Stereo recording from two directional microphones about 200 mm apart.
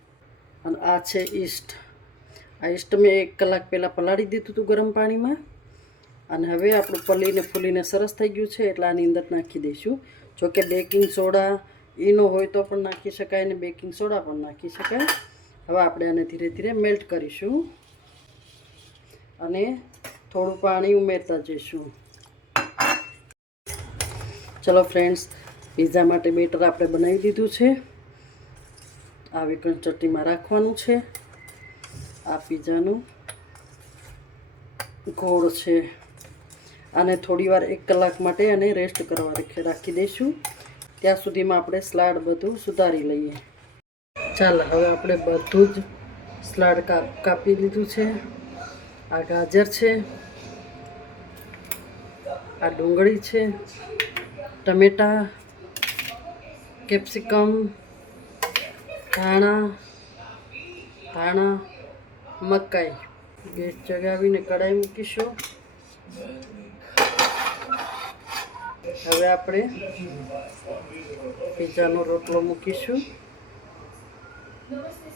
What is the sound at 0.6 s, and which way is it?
Speech, 50° left (ahead or behind).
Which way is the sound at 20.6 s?
50° left (ahead or behind).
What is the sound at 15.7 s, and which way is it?
Speech, 50° left (ahead or behind).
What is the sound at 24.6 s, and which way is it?
Speech, 50° left (ahead or behind).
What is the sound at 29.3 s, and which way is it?
Speech, 55° left (ahead or behind).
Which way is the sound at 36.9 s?
50° left (ahead or behind).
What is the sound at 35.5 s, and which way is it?
Speech, 50° left (ahead or behind).